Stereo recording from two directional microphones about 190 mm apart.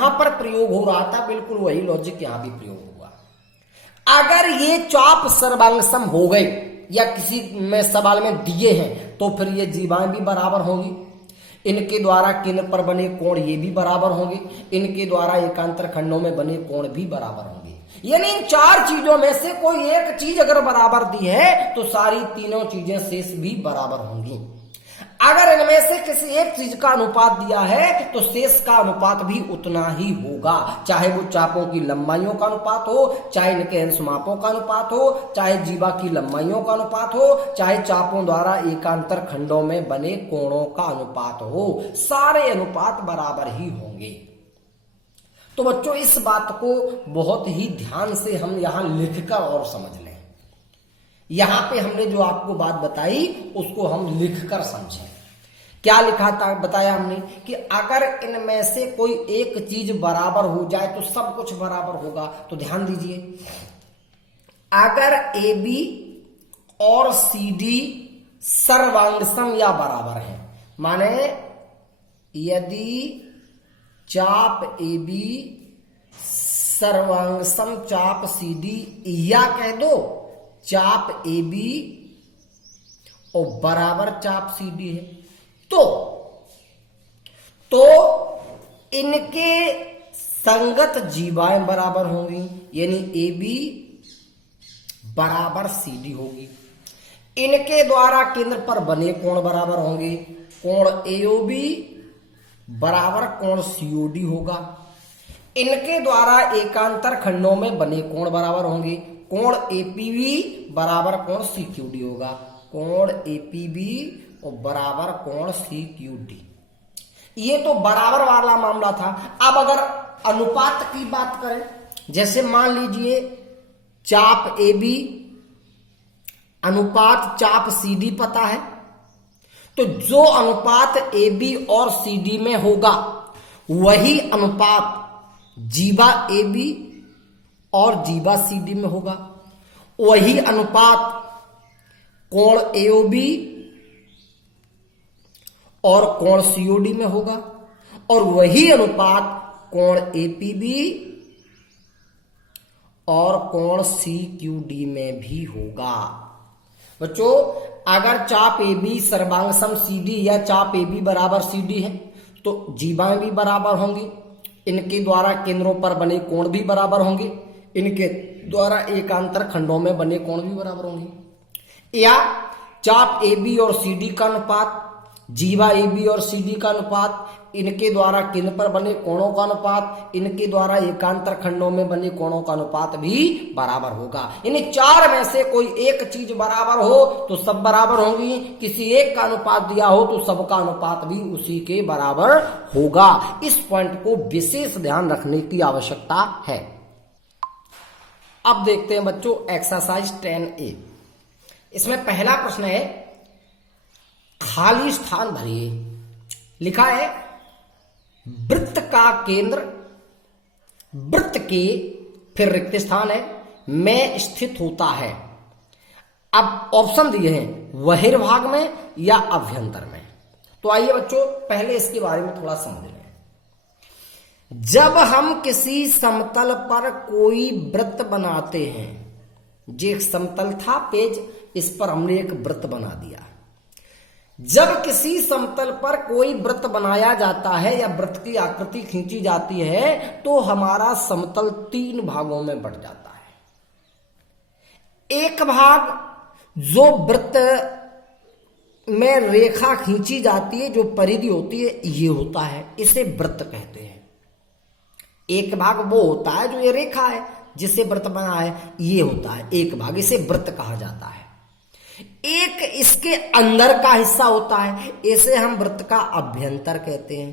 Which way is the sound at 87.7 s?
35° left (ahead or behind).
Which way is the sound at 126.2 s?
45° left (ahead or behind).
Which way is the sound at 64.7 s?
40° left (ahead or behind).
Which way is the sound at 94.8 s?
40° left (ahead or behind).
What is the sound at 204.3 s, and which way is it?
Speech, 35° left (ahead or behind).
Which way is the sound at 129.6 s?
35° left (ahead or behind).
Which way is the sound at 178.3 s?
30° left (ahead or behind).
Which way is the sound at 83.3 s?
45° left (ahead or behind).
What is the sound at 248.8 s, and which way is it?
Speech, 45° left (ahead or behind).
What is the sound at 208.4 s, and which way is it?
Speech, 35° left (ahead or behind).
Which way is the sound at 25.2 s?
30° left (ahead or behind).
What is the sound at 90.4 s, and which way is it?
A woman's voice, 35° left (ahead or behind).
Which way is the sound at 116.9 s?
35° left (ahead or behind).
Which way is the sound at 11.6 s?
25° left (ahead or behind).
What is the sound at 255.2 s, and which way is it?
A woman's voice, 30° left (ahead or behind).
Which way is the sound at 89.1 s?
35° left (ahead or behind).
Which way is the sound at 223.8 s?
35° left (ahead or behind).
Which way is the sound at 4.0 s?
30° left (ahead or behind).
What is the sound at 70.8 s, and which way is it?
A woman's voice, 40° left (ahead or behind).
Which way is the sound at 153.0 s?
45° left (ahead or behind).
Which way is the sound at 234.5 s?
35° left (ahead or behind).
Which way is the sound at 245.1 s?
35° left (ahead or behind).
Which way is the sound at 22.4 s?
30° left (ahead or behind).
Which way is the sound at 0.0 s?
40° left (ahead or behind).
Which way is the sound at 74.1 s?
45° left (ahead or behind).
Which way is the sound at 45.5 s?
30° left (ahead or behind).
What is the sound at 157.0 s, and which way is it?
A woman's voice, 25° left (ahead or behind).